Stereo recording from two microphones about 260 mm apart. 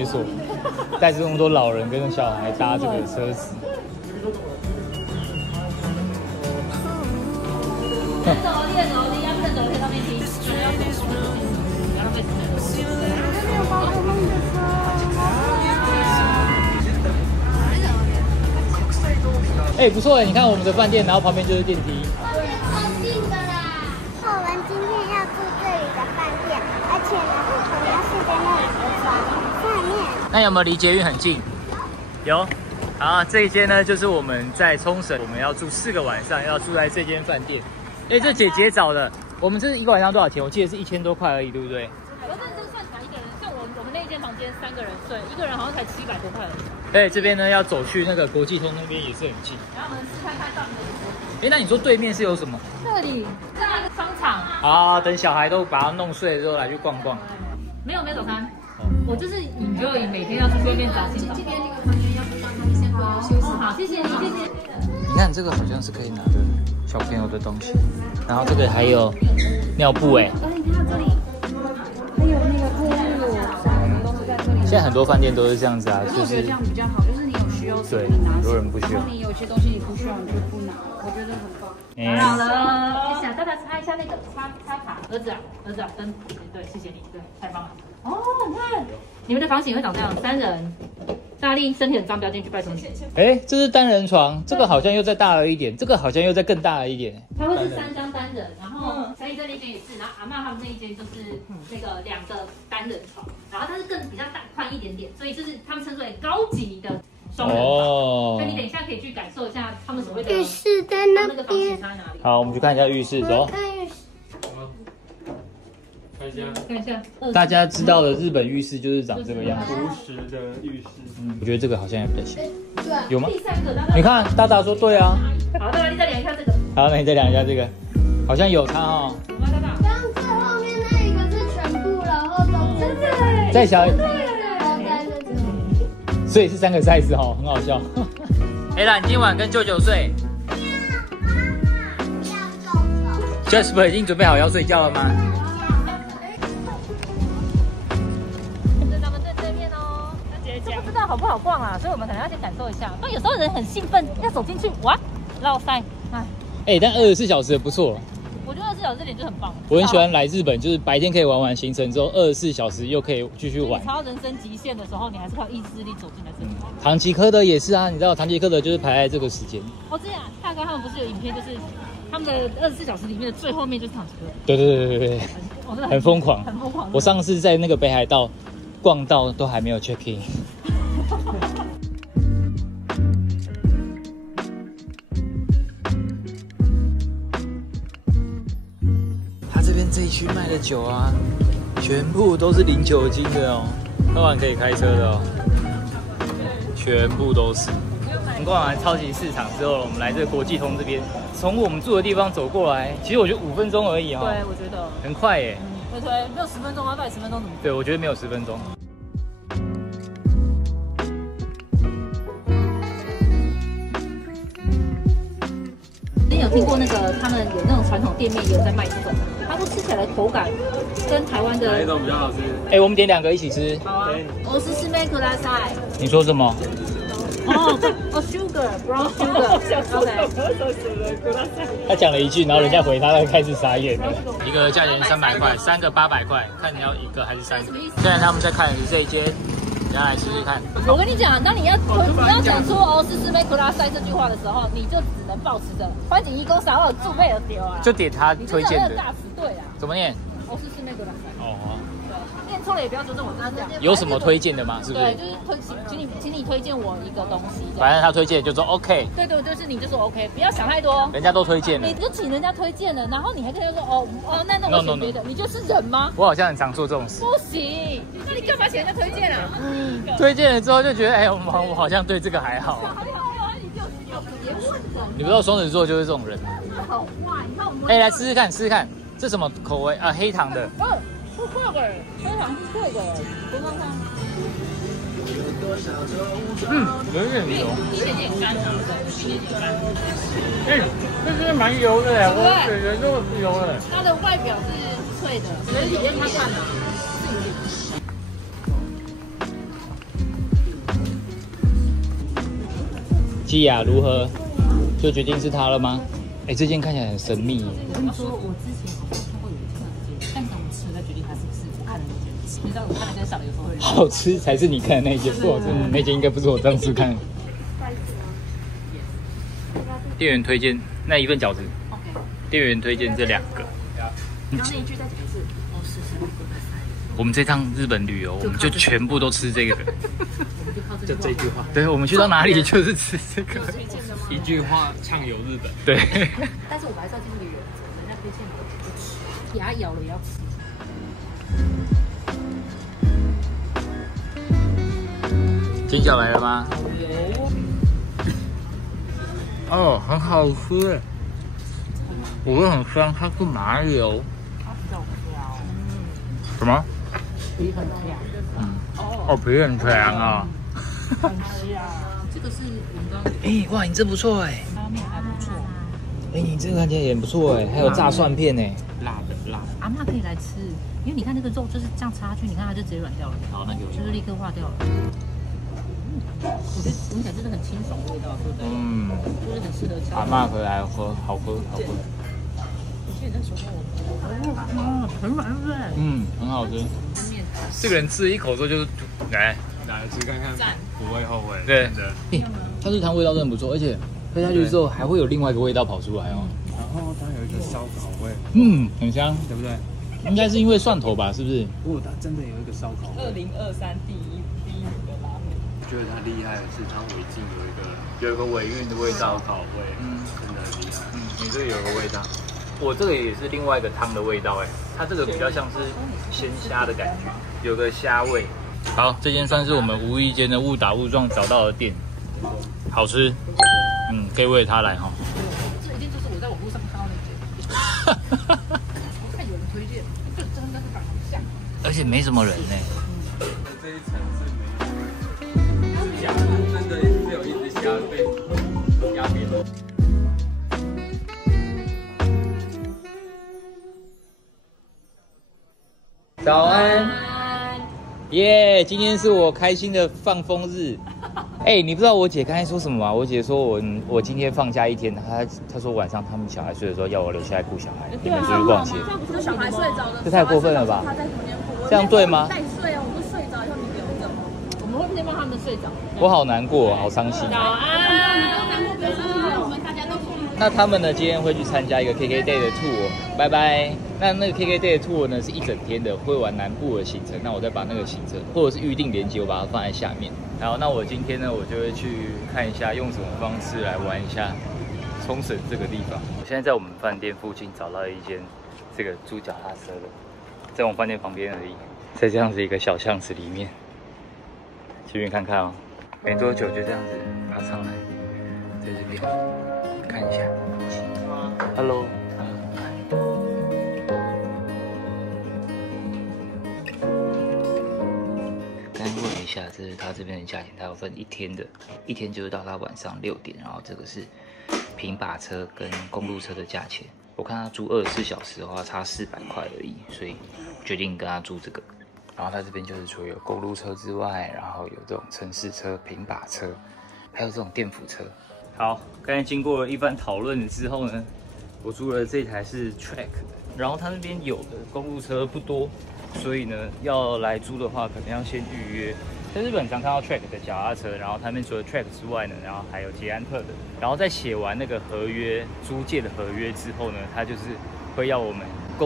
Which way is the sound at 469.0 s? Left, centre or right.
Centre.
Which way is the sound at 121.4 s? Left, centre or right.
Centre.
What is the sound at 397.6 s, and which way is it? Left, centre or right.
A man's voice, centre.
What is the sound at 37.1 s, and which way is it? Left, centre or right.
Speech, centre.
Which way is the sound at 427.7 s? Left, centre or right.
Right.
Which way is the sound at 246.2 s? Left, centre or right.
Centre.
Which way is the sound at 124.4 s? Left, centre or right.
Centre.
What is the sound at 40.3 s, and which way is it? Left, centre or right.
Speech, left.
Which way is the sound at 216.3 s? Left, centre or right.
Centre.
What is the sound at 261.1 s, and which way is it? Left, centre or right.
Speech, right.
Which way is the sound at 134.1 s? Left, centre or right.
Centre.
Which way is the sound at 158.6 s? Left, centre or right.
Centre.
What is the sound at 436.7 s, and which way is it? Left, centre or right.
Music, centre.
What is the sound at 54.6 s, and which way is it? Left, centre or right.
A man's voice, centre.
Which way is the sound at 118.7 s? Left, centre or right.
Centre.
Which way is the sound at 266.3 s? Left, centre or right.
Centre.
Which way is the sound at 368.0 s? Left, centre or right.
Centre.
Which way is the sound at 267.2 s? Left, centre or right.
Centre.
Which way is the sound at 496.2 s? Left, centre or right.
Left.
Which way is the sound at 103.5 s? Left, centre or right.
Centre.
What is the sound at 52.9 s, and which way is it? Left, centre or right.
Speech, centre.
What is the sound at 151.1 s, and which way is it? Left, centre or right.
Speech, centre.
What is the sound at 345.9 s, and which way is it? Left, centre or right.
Speech, centre.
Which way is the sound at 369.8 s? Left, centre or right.
Centre.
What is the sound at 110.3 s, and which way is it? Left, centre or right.
A woman's voice, centre.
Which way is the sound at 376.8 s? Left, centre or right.
Centre.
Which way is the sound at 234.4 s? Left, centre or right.
Right.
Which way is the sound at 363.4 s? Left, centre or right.
Centre.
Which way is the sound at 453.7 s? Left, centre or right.
Centre.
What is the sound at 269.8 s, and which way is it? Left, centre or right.
Speech, right.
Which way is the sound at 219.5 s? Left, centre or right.
Centre.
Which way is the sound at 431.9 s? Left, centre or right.
Right.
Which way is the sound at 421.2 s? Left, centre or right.
Right.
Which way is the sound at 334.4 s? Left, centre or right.
Right.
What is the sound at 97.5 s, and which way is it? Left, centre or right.
A man's voice, centre.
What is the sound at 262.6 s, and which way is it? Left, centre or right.
A woman's voice, centre.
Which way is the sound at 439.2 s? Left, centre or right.
Centre.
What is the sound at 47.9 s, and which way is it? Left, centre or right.
Speech, centre.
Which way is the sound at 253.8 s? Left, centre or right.
Right.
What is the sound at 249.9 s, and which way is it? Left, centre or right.
Speech, right.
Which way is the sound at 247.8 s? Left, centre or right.
Right.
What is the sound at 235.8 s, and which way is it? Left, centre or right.
Speech, right.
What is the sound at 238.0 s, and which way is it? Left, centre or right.
Speech, centre.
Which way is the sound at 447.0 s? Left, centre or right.
Centre.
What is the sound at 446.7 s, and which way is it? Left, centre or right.
Speech, centre.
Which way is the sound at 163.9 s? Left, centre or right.
Left.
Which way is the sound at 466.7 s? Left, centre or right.
Left.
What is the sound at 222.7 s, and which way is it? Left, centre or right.
A man's voice, left.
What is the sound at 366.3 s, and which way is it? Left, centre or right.
Speech, centre.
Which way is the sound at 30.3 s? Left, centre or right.
Centre.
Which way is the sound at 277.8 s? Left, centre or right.
Right.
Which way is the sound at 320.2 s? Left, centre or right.
Centre.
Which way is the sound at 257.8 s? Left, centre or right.
Right.